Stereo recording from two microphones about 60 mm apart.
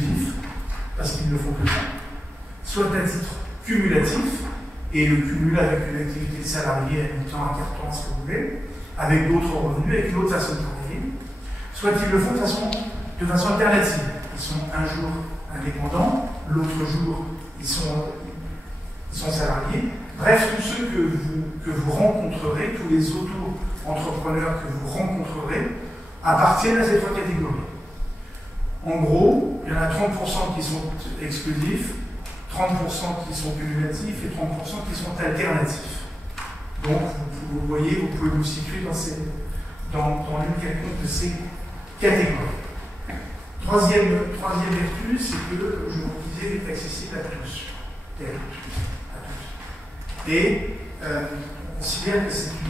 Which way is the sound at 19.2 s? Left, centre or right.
Centre.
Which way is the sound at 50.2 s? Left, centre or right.
Centre.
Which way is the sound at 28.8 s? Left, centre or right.
Centre.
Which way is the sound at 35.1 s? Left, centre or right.
Centre.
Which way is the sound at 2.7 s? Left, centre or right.
Centre.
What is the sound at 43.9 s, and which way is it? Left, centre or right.
A man's voice, centre.